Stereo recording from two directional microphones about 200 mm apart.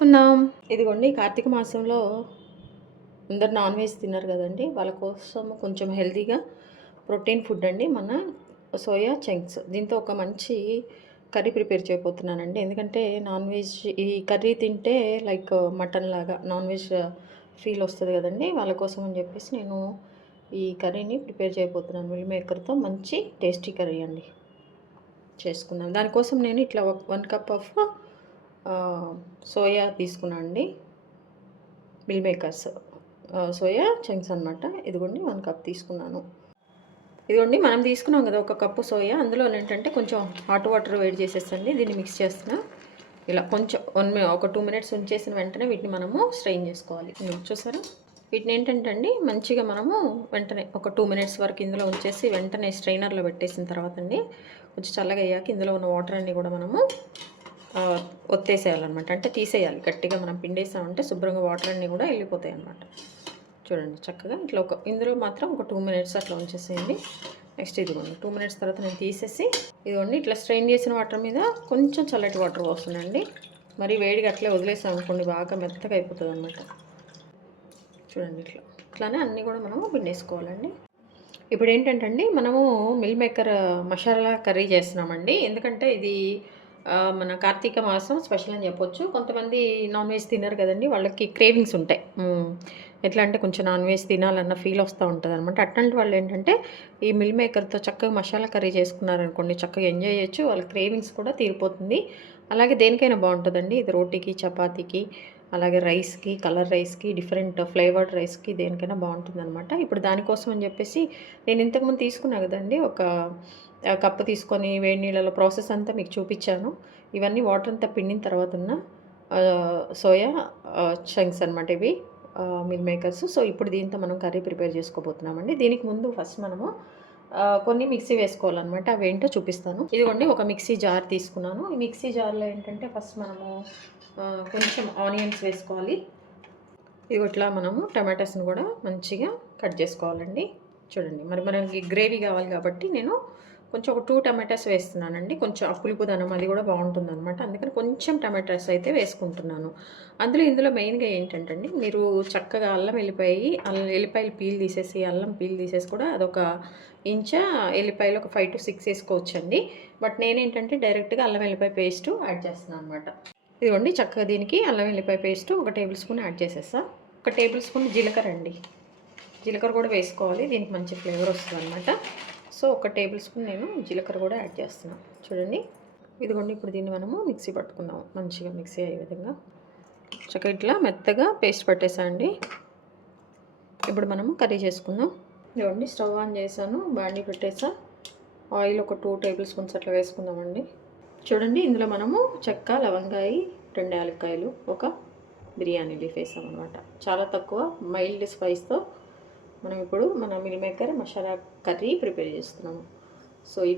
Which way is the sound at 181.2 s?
50° right (ahead or behind).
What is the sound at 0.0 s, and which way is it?
A woman's voice, 50° right (ahead or behind).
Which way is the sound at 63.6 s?
60° right (ahead or behind).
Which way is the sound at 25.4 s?
45° right (ahead or behind).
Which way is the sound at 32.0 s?
45° right (ahead or behind).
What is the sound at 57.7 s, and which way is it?
A woman's voice, 60° right (ahead or behind).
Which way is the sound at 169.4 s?
50° right (ahead or behind).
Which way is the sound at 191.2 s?
35° right (ahead or behind).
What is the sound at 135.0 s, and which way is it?
A woman's voice, 45° right (ahead or behind).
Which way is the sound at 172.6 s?
45° right (ahead or behind).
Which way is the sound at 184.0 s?
45° right (ahead or behind).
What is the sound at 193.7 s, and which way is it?
A woman's voice, 35° right (ahead or behind).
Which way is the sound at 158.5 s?
55° right (ahead or behind).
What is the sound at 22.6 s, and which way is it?
A woman's voice, 30° right (ahead or behind).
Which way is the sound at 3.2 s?
35° right (ahead or behind).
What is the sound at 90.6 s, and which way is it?
Speech, 45° right (ahead or behind).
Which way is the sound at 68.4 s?
60° right (ahead or behind).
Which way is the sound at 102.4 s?
45° right (ahead or behind).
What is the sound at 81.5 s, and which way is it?
A woman's voice, 45° right (ahead or behind).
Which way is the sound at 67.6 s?
55° right (ahead or behind).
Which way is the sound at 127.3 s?
20° right (ahead or behind).